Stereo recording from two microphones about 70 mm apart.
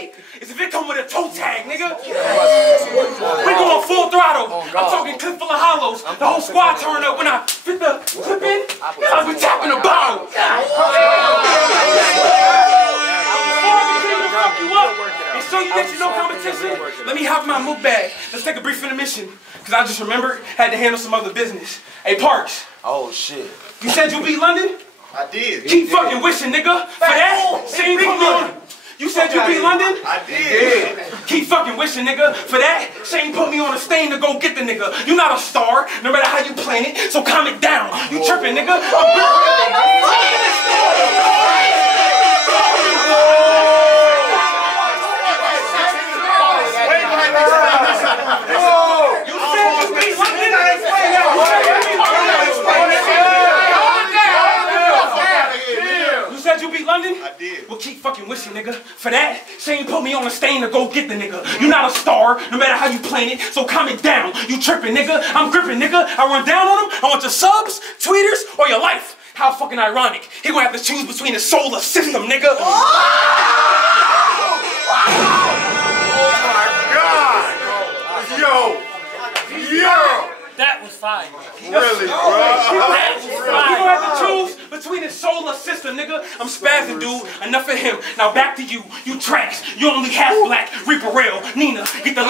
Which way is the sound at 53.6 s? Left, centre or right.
Centre.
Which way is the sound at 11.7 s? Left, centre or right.
Centre.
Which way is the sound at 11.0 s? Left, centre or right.
Centre.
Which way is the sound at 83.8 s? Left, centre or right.
Centre.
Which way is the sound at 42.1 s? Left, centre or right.
Centre.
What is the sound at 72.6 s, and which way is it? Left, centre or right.
Speech, centre.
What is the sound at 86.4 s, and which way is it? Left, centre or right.
Speech, centre.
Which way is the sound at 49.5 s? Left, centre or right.
Centre.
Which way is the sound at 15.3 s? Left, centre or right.
Centre.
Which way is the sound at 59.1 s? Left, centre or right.
Centre.